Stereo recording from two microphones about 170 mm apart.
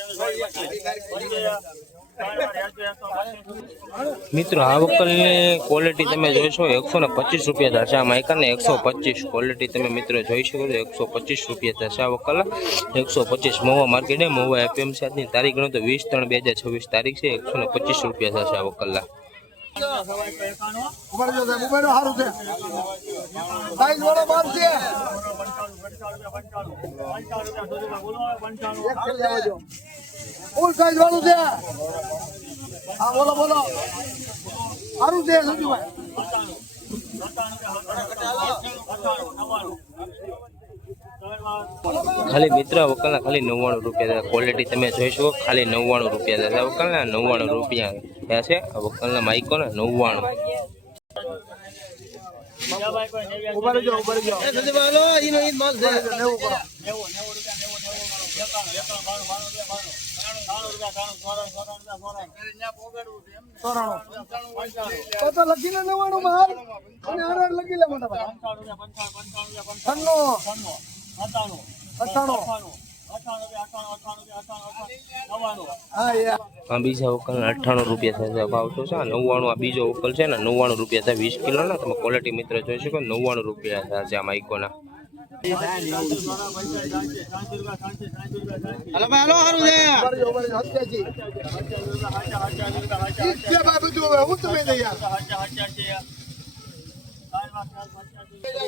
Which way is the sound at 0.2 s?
10° left (ahead or behind).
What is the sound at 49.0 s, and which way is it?
Speech, 5° right (ahead or behind).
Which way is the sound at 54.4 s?
40° left (ahead or behind).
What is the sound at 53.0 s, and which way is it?
Speech, 5° left (ahead or behind).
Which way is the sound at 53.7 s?
5° right (ahead or behind).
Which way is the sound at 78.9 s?
Centre (ahead or behind).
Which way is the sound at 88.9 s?
70° right (ahead or behind).